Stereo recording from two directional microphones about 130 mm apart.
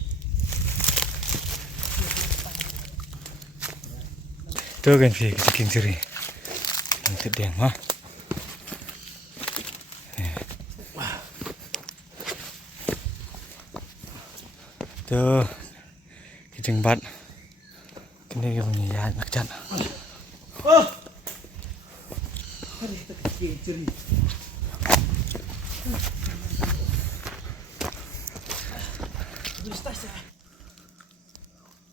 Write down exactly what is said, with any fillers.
Tuh kan sih kecil seri. Nanti dia mah. Tuh kecing bat. Ini yang punya anak jan. Oh. Hari itu kecil seri. Bisa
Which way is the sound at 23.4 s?
45° left (ahead or behind).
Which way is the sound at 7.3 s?
10° left (ahead or behind).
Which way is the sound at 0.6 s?
15° left (ahead or behind).